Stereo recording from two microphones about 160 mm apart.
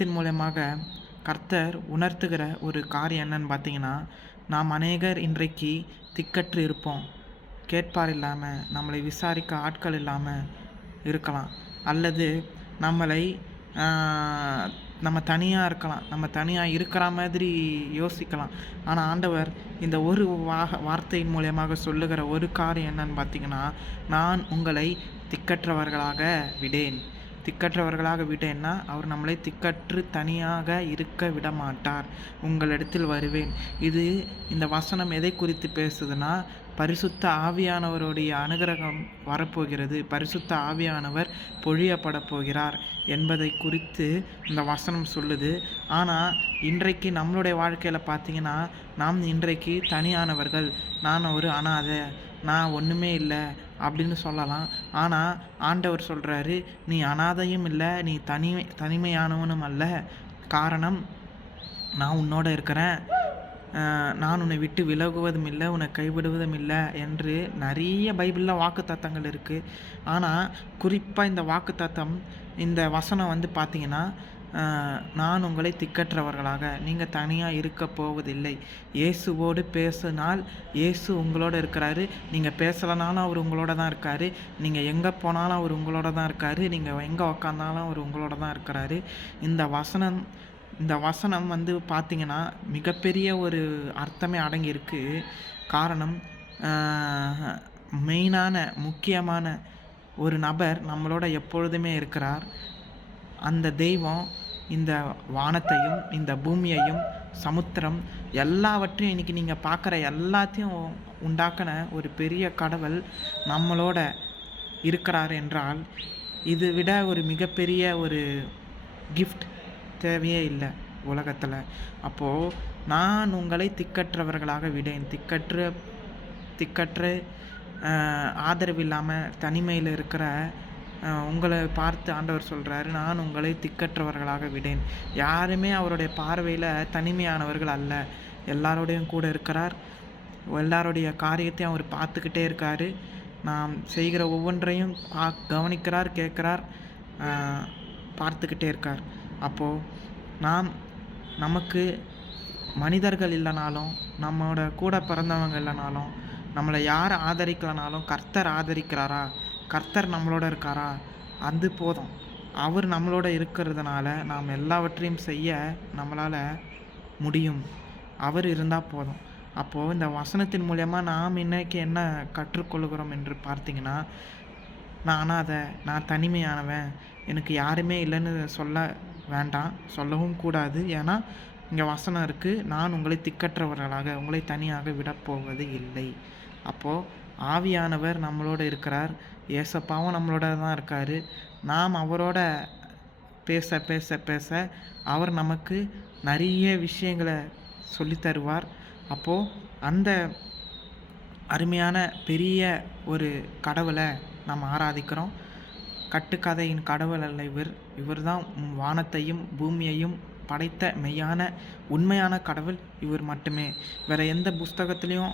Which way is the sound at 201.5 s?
10° right (ahead or behind).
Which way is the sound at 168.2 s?
15° right (ahead or behind).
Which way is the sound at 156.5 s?
20° right (ahead or behind).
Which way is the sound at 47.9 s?
15° right (ahead or behind).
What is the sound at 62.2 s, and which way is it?
A man's voice, 15° right (ahead or behind).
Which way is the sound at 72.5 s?
10° right (ahead or behind).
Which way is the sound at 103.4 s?
15° right (ahead or behind).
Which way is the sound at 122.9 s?
15° right (ahead or behind).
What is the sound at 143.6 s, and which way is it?
A man's voice, 15° right (ahead or behind).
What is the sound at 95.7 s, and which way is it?
Speech, 15° right (ahead or behind).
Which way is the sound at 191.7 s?
20° right (ahead or behind).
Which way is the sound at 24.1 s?
20° right (ahead or behind).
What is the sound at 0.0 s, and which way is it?
Speech, 15° right (ahead or behind).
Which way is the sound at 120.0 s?
15° right (ahead or behind).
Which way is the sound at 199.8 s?
10° right (ahead or behind).